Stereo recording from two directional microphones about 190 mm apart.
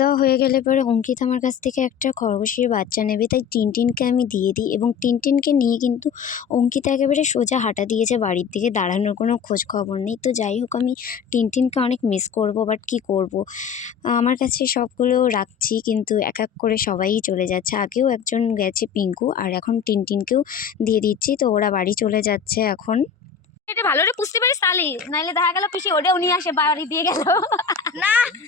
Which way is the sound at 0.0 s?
50° left (ahead or behind).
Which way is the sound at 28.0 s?
10° right (ahead or behind).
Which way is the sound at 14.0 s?
45° left (ahead or behind).